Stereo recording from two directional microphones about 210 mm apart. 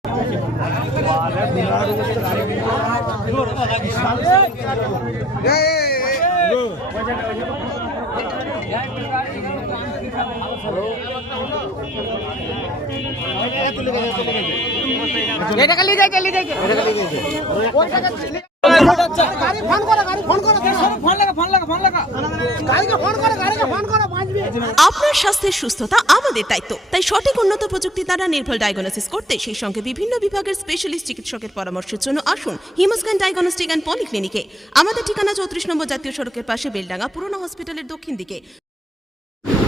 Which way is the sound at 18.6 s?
Centre (ahead or behind).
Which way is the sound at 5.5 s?
50° left (ahead or behind).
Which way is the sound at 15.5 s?
20° left (ahead or behind).